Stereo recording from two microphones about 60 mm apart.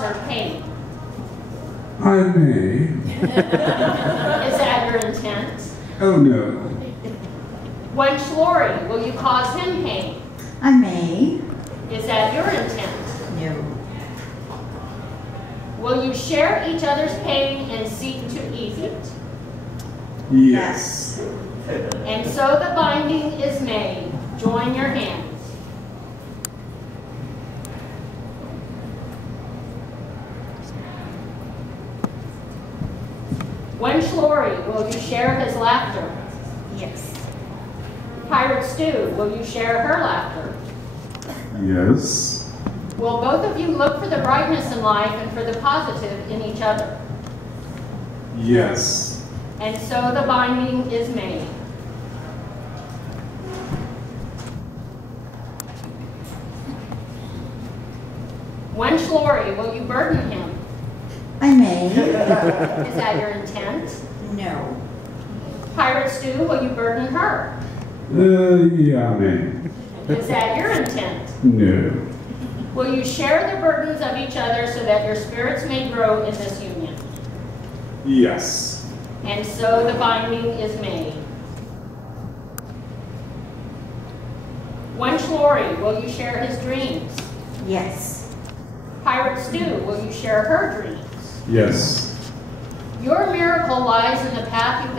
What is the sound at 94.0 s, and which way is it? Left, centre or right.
A woman's voice, centre.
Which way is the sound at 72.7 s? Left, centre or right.
Centre.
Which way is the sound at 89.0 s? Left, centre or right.
Left.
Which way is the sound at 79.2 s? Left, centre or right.
Centre.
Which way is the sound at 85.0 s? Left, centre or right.
Centre.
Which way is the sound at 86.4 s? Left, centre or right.
Centre.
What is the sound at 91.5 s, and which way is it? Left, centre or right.
A woman's voice, centre.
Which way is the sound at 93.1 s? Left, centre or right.
Centre.